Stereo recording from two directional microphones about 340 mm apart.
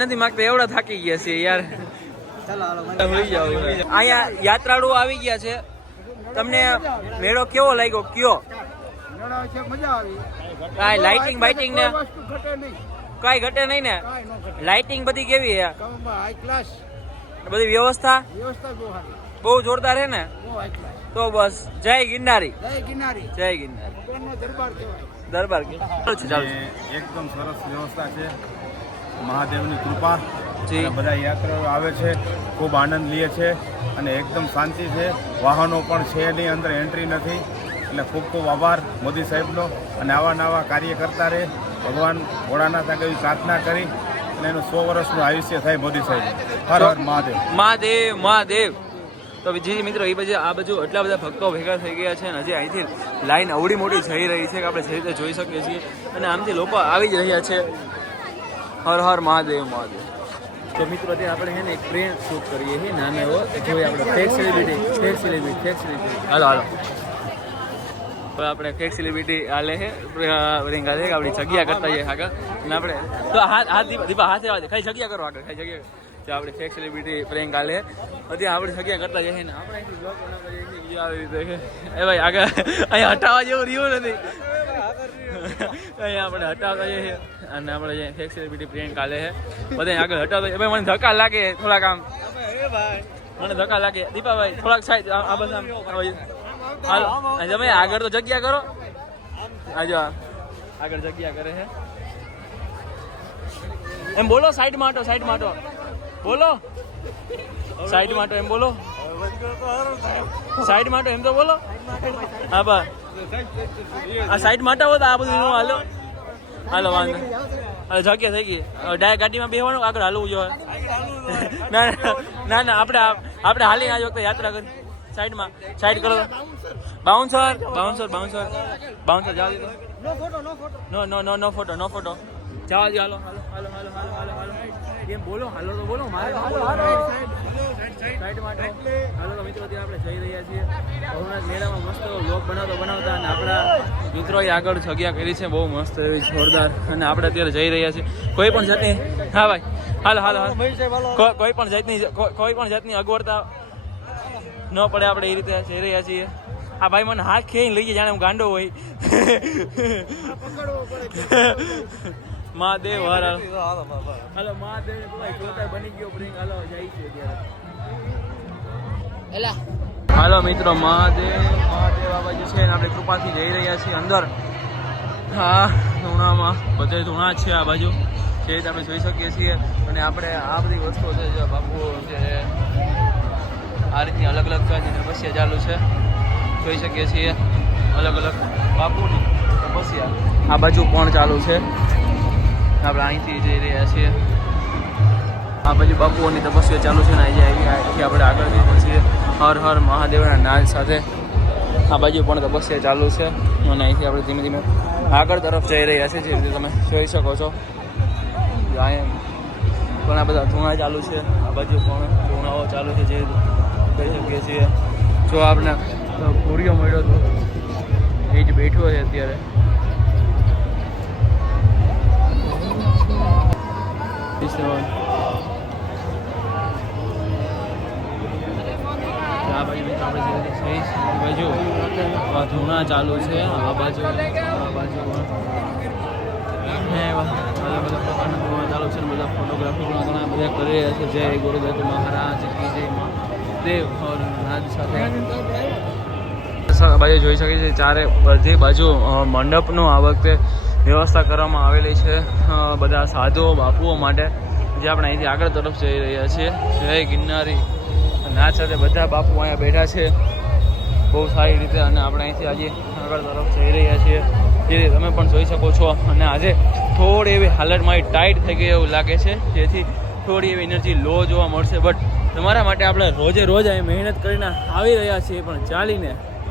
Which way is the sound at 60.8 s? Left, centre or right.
Centre.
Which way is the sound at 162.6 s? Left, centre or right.
Centre.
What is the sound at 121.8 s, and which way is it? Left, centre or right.
Speech, centre.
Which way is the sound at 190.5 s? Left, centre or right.
Centre.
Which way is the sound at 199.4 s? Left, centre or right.
Centre.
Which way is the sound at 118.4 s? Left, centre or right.
Centre.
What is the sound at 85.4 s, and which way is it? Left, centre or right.
Speech, centre.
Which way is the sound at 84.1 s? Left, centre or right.
Left.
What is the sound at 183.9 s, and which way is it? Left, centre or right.
Speech, centre.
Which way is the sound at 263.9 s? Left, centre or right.
Centre.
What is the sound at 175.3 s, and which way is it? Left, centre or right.
Speech, centre.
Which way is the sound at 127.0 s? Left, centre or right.
Centre.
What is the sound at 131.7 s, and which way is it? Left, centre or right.
Speech, centre.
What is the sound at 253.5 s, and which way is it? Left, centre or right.
Speech, centre.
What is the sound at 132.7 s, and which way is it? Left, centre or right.
Speech, left.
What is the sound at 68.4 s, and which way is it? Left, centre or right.
A man's voice, centre.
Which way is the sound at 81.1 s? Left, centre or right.
Centre.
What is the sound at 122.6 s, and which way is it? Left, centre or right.
Speech, centre.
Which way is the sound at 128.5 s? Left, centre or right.
Left.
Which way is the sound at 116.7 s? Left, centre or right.
Centre.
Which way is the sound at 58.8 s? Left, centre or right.
Centre.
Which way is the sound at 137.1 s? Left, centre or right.
Right.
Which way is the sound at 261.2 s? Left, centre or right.
Centre.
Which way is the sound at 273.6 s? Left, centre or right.
Centre.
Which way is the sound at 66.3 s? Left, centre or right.
Centre.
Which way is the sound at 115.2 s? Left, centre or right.
Centre.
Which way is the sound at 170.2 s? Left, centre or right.
Centre.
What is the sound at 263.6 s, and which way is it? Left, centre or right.
Speech, left.